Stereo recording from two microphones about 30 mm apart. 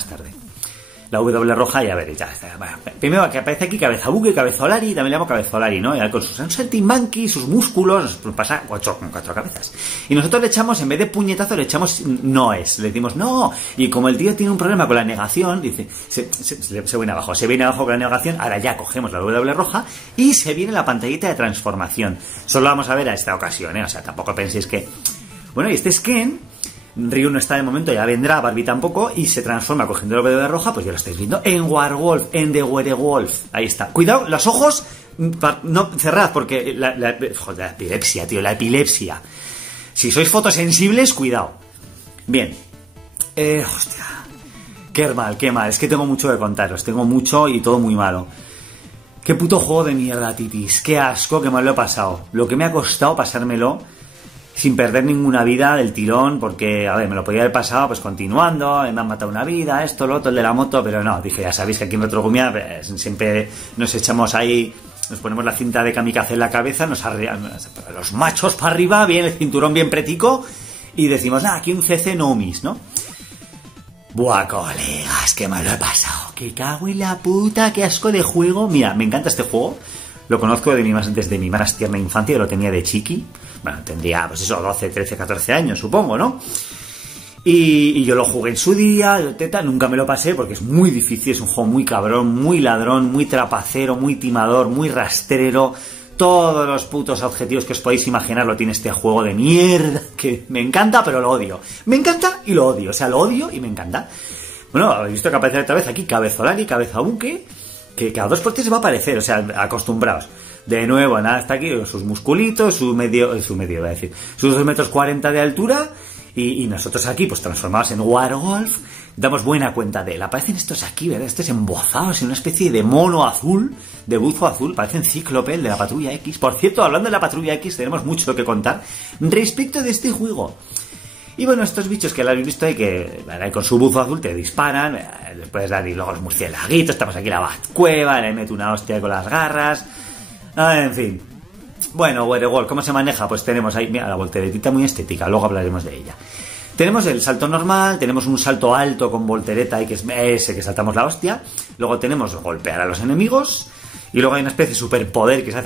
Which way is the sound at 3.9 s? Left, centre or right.
Right.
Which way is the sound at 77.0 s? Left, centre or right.
Centre.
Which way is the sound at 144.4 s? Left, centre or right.
Right.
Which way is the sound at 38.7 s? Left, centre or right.
Centre.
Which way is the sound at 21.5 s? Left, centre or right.
Right.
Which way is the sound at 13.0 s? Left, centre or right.
Right.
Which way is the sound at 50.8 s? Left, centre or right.
Centre.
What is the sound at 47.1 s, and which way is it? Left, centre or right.
Speech, right.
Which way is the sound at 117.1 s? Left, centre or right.
Right.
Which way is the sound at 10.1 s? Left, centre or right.
Right.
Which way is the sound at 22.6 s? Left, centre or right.
Right.